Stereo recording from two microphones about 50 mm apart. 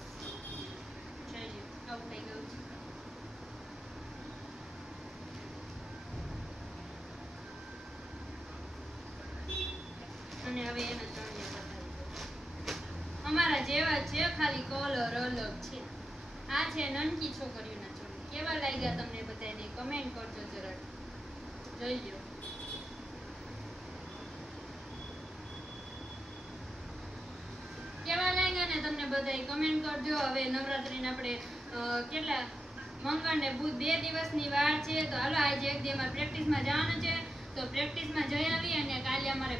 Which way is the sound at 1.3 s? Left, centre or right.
Centre.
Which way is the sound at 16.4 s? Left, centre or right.
Centre.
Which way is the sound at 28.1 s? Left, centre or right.
Centre.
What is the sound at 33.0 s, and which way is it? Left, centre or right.
A woman's voice, centre.